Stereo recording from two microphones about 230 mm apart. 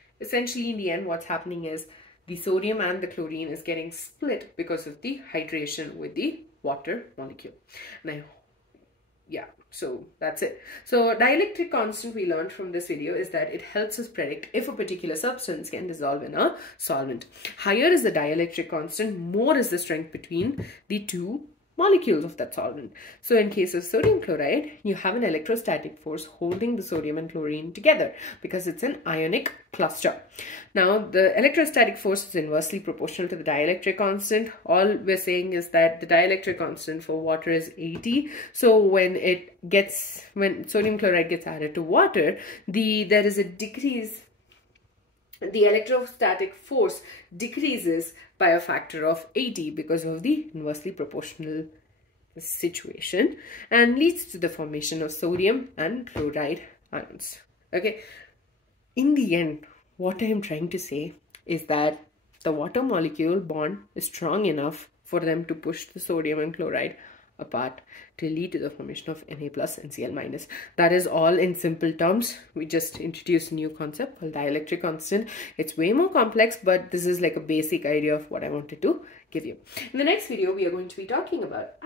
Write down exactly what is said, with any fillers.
Essentially, in the end, what's happening is the sodium and the chlorine is getting split because of the hydration with the water molecule. Now, yeah, so that's it. So dielectric constant we learned from this video is that it helps us predict if a particular substance can dissolve in a solvent. Higher is the dielectric constant, more is the strength between the two molecules of that solvent. So in case of sodium chloride, you have an electrostatic force holding the sodium and chlorine together because it's an ionic cluster. Now the electrostatic force is inversely proportional to the dielectric constant. All we're saying is that the dielectric constant for water is eighty. So when it gets, when sodium chloride gets added to water, the there is a decrease. The electrostatic force decreases by a factor of eighty because of the inversely proportional situation and leads to the formation of sodium and chloride ions. Okay, in the end, what I am trying to say is that the water molecule bond is strong enough for them to push the sodium and chloride apart to lead to the formation of Na plus and Cl minus. That is all in simple terms. We just introduced a new concept called dielectric constant. It's way more complex, but this is like a basic idea of what I wanted to give you. In the next video, we are going to be talking about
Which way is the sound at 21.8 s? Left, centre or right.
Left.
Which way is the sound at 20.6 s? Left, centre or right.
Left.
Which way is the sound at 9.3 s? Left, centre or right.
Left.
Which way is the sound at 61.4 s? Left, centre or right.
Left.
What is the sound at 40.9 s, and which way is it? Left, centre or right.
Speech, left.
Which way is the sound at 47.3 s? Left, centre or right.
Left.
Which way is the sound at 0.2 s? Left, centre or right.
Left.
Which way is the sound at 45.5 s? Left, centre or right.
Left.